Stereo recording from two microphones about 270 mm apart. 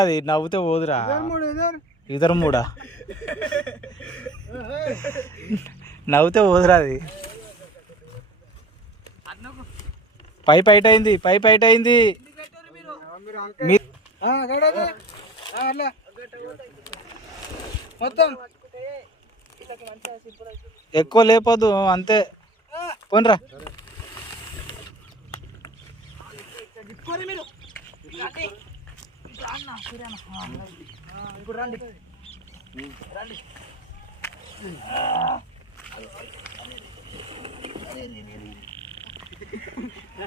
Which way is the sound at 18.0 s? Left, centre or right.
Left.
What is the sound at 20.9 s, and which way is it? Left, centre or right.
A man's voice, centre.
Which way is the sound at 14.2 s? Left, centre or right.
Left.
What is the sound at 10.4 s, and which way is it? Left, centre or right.
Speech, centre.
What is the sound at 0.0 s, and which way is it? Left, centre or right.
Speech, centre.